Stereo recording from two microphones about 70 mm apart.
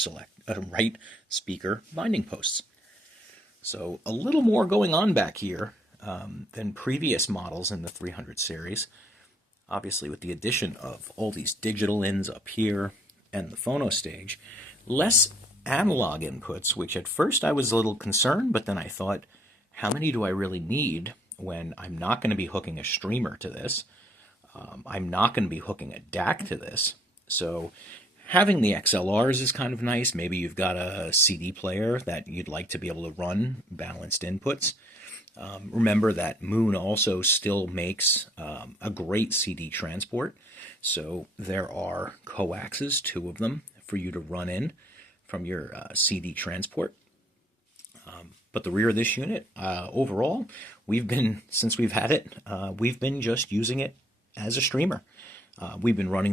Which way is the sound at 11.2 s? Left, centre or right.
Left.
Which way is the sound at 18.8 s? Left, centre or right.
Left.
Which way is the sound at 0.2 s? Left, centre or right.
Centre.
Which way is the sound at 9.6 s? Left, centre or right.
Left.